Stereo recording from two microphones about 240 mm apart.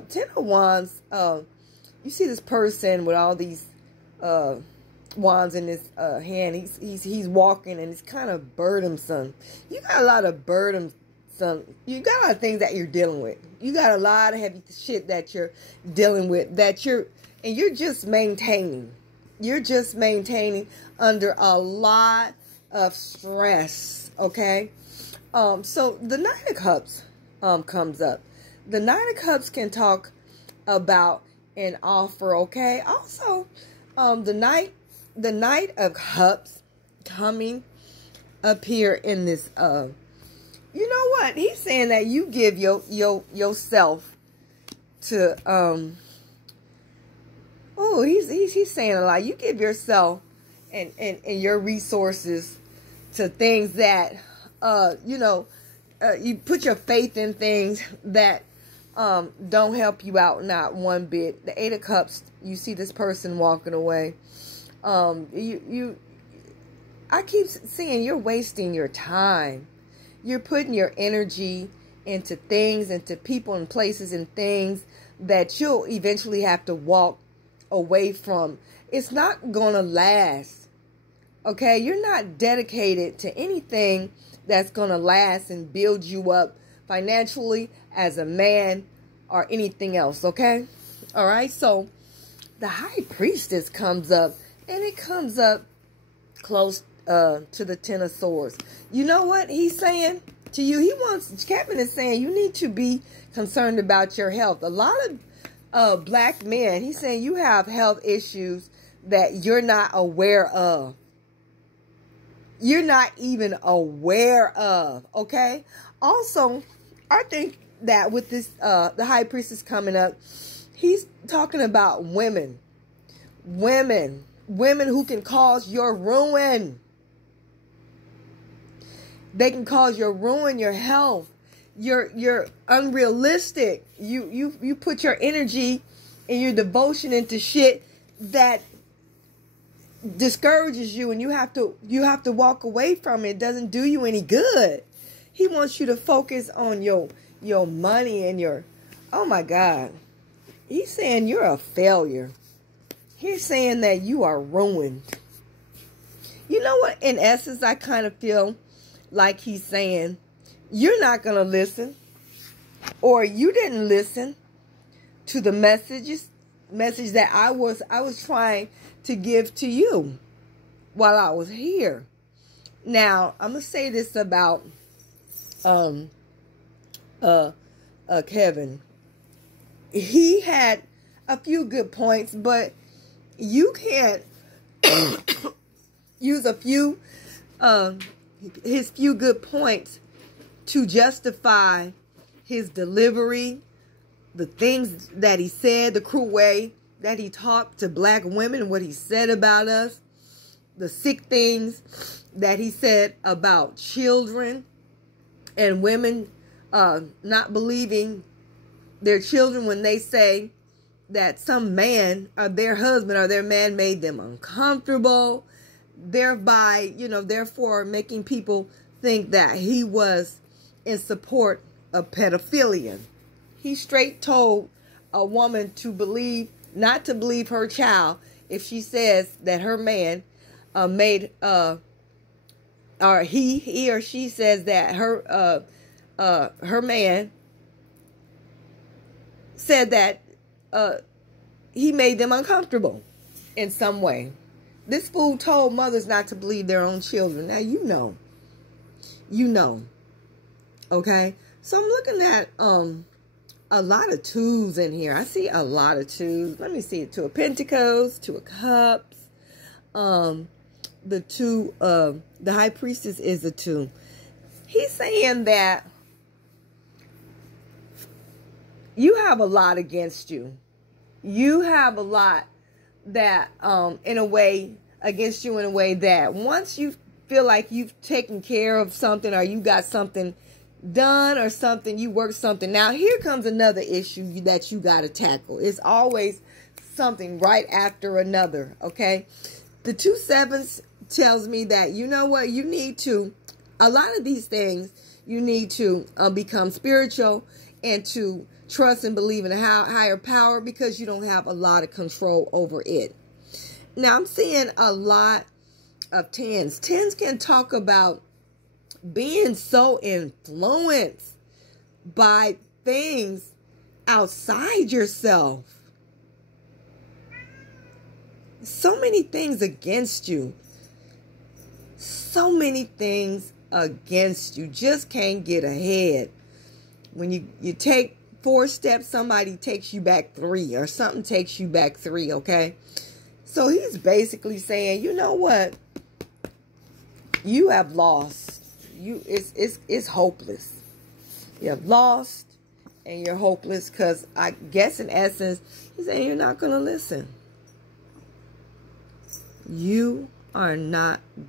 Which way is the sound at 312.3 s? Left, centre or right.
Right.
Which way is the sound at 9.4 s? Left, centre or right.
Right.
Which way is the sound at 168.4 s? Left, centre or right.
Right.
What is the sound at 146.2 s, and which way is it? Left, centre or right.
A woman's voice, right.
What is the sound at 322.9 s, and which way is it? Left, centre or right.
Speech, right.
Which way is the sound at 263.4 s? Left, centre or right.
Right.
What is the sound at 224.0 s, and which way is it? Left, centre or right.
Speech, right.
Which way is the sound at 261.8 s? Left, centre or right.
Right.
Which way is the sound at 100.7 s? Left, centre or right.
Right.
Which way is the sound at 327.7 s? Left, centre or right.
Right.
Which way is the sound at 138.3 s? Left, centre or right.
Right.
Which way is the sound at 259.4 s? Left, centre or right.
Right.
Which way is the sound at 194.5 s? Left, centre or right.
Right.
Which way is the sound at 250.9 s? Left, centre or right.
Right.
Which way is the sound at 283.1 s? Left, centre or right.
Right.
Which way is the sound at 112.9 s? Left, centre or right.
Right.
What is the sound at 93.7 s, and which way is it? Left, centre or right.
Speech, right.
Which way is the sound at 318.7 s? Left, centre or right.
Right.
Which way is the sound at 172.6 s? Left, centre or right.
Right.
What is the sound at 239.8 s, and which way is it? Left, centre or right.
Speech, right.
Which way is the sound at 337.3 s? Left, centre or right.
Right.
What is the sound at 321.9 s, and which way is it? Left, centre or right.
A woman's voice, right.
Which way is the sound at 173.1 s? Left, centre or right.
Right.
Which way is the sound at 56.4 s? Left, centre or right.
Right.